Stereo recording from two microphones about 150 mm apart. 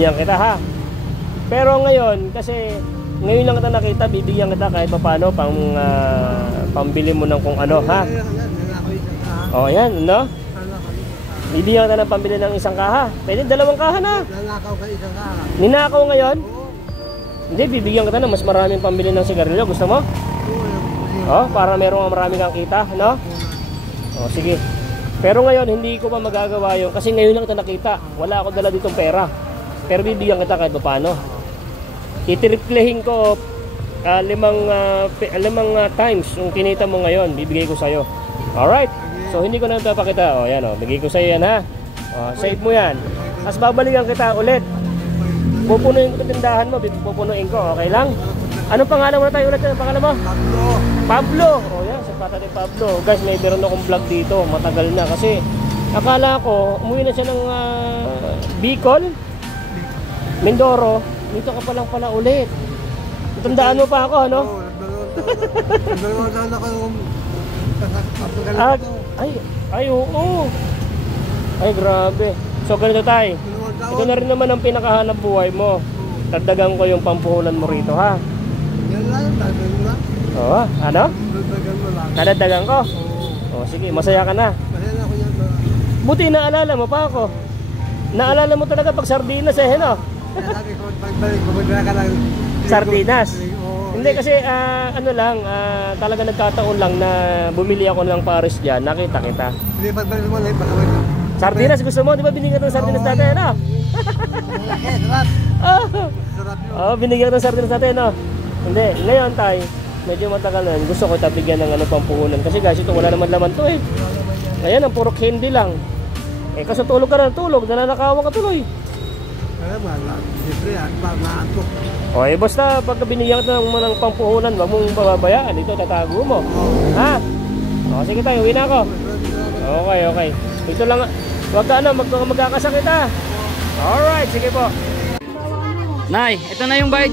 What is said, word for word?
Bibigyan kita ha. Pero ngayon, kasi ngayon lang kita nakita, bibigyan kita kahit paano pang uh, pambili mo ng kung ano ha. O yan, no? Bibigyan kita ng pambili ng isang kaha. Pwede dalawang kaha na. Ninakaw ka isang kaha. Ninakaw ngayon? Hindi, bibigyan kita ng mas maraming pambili ng sigarilyo. Gusto mo? O, para meron maraming kang kita, no? O, sige. Pero ngayon, hindi ko pa magagawa yun kasi ngayon lang kita nakita. Wala ako dala ditong pera. Pero bibigyan kita kahit paano. Itiriplehin ko uh, limang, uh, limang uh, times yung kinita mo ngayon, bibigay ko sa'yo. Alright? So hindi ko na napapakita. O yan o, bigay ko sa'yo yan ha. O, save mo yan. Tapos babalikan kita ulit. Pupunuin ko tindahan mo, pupunuin ko. Okay lang? Anong pangalan mo na tayo ulit? Anong pangalan mo? Pablo. Pablo. O yan, sa pata ni Pablo. Guys, may meron akong vlog dito. Matagal na kasi akala ko umuwi na siya ng uh, Bicol, Mindoro. Dito ka pa lang pala ulit. Tandaan mo pa ako, ano? Oo, nagdalawa na ako. Ay, ay, oo. Ay, grabe. So, ganito tayo. Ito na rin naman ang pinakahanap buhay mo. Tagdagan ko yung pampuhunan mo rito, ha? Yan lang, tagdagan mo lang. Oo, ano? Tagdagan mo lang. Nadagdagan ko? Oo. Sige, masaya ka na. Masaya na ako yan. Buti naalala mo pa ako. Naalala mo talaga pag sardinas eh, no? Sabi ko, pagbalik, bumagala ka lang. Sardinas? Oo. Hindi kasi, uh, ano lang, uh, talaga nagkataon lang na bumili ako ng pares dyan, nakita kita. Hindi, pagbalik mo lang, pagbalik mo. Sardinas gusto mo? Di ba binigyan ng sardinas natin, ano? Eh, sarap. Oo, binigyan ng sardinas natin, no? Hindi, ngayon tayo, medyo matagal na, gusto ko tabigyan ng ano, pampuhunan. Kasi guys, ito wala naman laman to eh. Ayan, ang puro candy lang. Eh, kaso tulog ka na, tulog, nananakawa ka tuloy. Eh, wala. Siyempre, maatok. O, eh, basta pagka binigyan ka ng, ng pampuhunan, wag mong pababayaan. Ito, tatago mo. Ha? O, sige tayo, uwi na ako. Okay, okay. Ito lang, wag ka na, mag magkakasakit ha. Alright, sige po. Nay, ito na yung bayad.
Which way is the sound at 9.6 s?
30° left (ahead or behind).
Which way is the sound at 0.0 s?
25° left (ahead or behind).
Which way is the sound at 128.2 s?
30° left (ahead or behind).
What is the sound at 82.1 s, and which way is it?
Speech, 25° left (ahead or behind).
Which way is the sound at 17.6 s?
20° left (ahead or behind).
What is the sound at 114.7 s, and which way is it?
Speech, 25° left (ahead or behind).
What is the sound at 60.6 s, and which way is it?
Speech, 25° left (ahead or behind).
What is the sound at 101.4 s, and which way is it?
Speech, 20° left (ahead or behind).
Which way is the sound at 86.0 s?
30° left (ahead or behind).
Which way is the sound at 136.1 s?
5° left (ahead or behind).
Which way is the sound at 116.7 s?
20° left (ahead or behind).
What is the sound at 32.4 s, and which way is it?
Speech, 40° left (ahead or behind).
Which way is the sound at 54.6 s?
25° left (ahead or behind).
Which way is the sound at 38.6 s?
35° left (ahead or behind).